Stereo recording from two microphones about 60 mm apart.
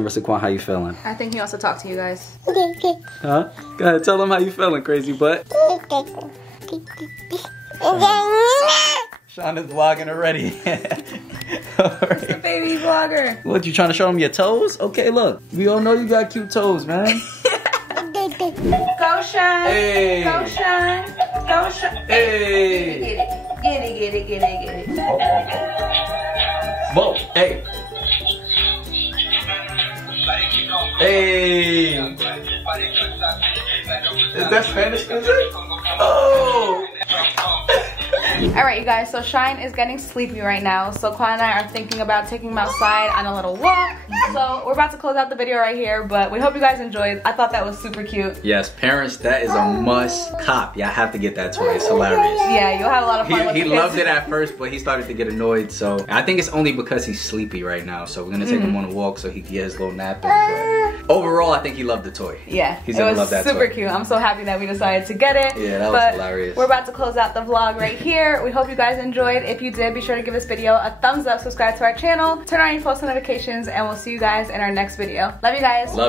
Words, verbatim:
Saquon, how you feeling? I think he wants to talk to you guys. Okay, okay. Huh? Go ahead, tell him how you feeling, crazy butt. Sean is vlogging already. Right. It's the baby vlogger. What, you trying to show him your toes? Okay, look. We all know you got cute toes, man. Go, Sean. Hey. Go, Sean. Go, Sean. Hey. Get it, get it, get it, get it, get it. Whoa, hey. Hey. Is that Spanish music? Oh. All right, you guys, so Shine is getting sleepy right now. So Quan and I are thinking about taking him outside on a little walk. So we're about to close out the video right here, but we hope you guys enjoyed. I thought that was super cute. Yes, parents, that is a must cop. Y'all have to get that toy. It's hilarious. Yeah, you'll have a lot of fun he, with He loved it at first, but he started to get annoyed. So I think it's only because he's sleepy right now. So we're gonna take mm-hmm. him on a walk so he can get his little nap in. But overall, I think he loved the toy. Yeah, he's gonna love that toy. It was super cute. I'm so happy that we decided to get it. Yeah, that was but hilarious. We're about to close out the vlog right here. We hope you guys enjoyed. If you did, be sure to give this video a thumbs up, subscribe to our channel, turn on your post notifications, and we'll see you guys in our next video. Love you guys. Love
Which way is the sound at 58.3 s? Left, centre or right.
Centre.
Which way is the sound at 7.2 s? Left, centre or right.
Centre.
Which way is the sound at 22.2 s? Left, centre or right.
Centre.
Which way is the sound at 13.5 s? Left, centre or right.
Centre.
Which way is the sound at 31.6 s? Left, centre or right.
Left.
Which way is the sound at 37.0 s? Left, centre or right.
Left.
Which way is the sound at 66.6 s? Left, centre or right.
Left.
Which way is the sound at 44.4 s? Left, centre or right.
Left.